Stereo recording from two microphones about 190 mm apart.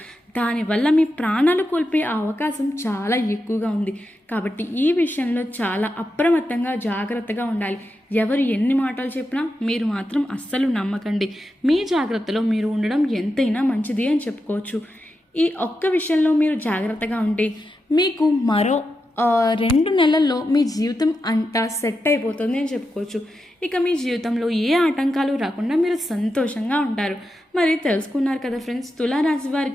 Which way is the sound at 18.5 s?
35° left (ahead or behind).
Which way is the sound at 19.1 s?
15° left (ahead or behind).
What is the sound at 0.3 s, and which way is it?
A woman's voice, 5° left (ahead or behind).